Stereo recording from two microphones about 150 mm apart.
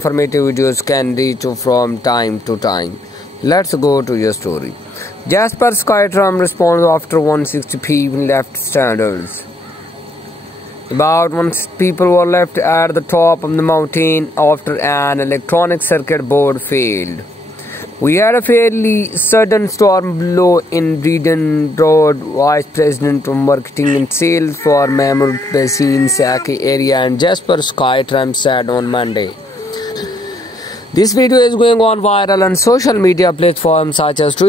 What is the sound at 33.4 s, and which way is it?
Speech, 45° left (ahead or behind).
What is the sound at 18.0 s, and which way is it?
A man's voice, 15° left (ahead or behind).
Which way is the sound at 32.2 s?
25° left (ahead or behind).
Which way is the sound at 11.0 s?
20° left (ahead or behind).